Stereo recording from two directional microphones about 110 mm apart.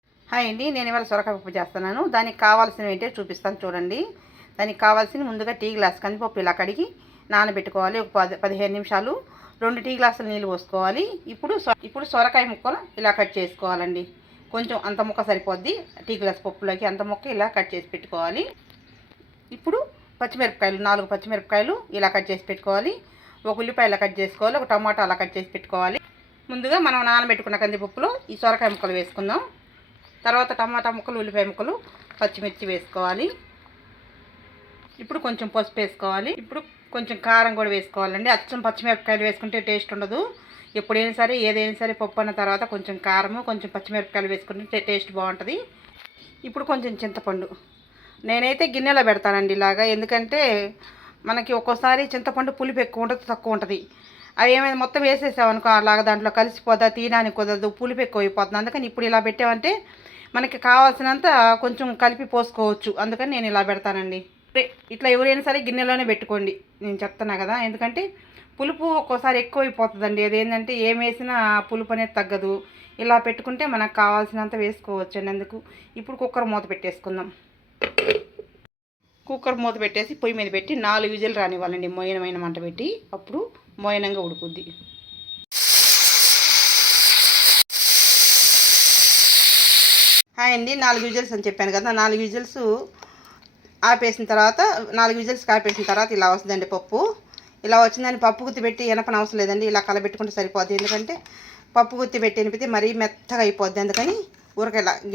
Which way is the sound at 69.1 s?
5° right (ahead or behind).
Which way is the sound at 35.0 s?
5° right (ahead or behind).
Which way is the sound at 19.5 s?
25° right (ahead or behind).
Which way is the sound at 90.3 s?
5° right (ahead or behind).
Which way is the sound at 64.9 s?
10° right (ahead or behind).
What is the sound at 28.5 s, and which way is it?
Speech, centre (ahead or behind).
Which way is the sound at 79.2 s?
Centre (ahead or behind).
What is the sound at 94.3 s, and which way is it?
A woman's voice, 5° right (ahead or behind).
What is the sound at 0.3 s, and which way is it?
A woman's voice, 15° right (ahead or behind).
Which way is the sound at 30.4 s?
10° left (ahead or behind).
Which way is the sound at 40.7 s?
Centre (ahead or behind).